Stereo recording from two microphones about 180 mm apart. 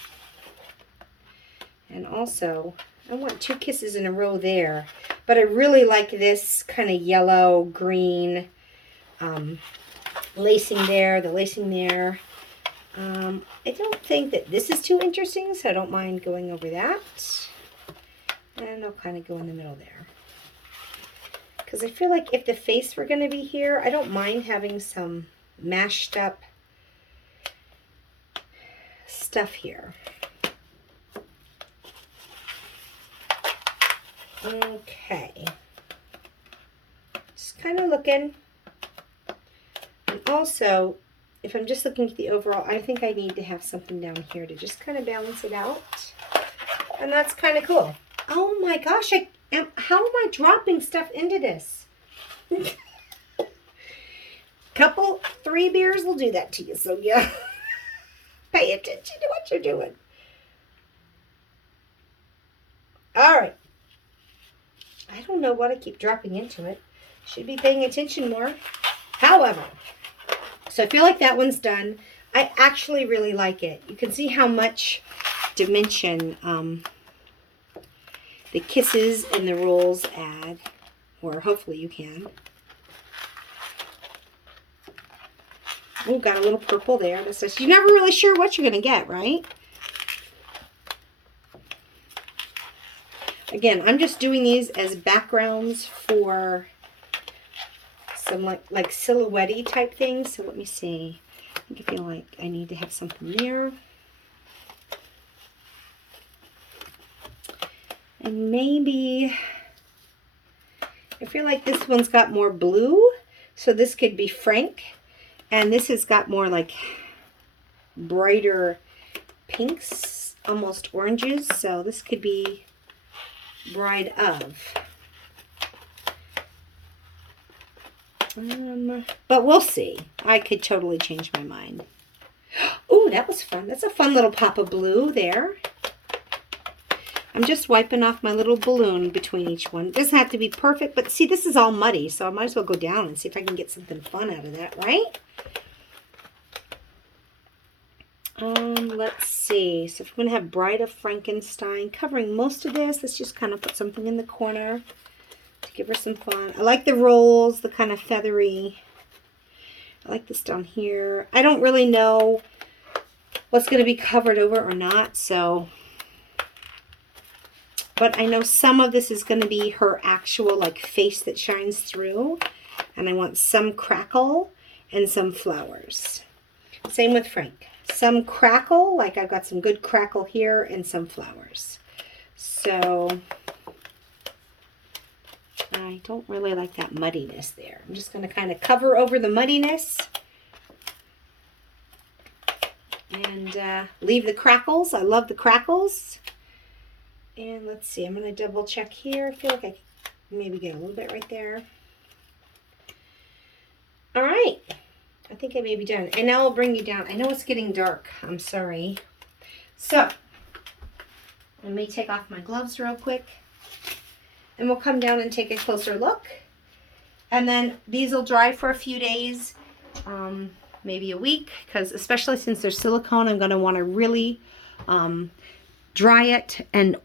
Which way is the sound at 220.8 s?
5° left (ahead or behind).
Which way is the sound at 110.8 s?
60° right (ahead or behind).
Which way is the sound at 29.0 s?
60° right (ahead or behind).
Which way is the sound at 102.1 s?
35° right (ahead or behind).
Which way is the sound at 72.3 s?
70° right (ahead or behind).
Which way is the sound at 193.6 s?
55° right (ahead or behind).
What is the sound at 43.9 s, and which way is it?
Speech, 35° right (ahead or behind).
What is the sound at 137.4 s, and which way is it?
A woman's voice, 55° right (ahead or behind).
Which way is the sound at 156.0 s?
45° right (ahead or behind).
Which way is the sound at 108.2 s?
45° right (ahead or behind).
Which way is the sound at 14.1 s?
60° right (ahead or behind).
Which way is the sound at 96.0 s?
35° right (ahead or behind).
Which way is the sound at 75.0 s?
15° right (ahead or behind).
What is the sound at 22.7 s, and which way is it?
Speech, 60° right (ahead or behind).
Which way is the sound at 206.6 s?
50° right (ahead or behind).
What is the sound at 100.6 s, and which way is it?
Speech, 45° right (ahead or behind).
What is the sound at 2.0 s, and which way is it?
Speech, 50° right (ahead or behind).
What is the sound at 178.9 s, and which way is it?
Speech, 35° right (ahead or behind).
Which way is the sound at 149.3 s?
50° right (ahead or behind).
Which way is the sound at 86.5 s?
30° right (ahead or behind).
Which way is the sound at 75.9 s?
45° right (ahead or behind).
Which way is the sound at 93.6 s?
50° right (ahead or behind).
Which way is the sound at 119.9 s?
55° right (ahead or behind).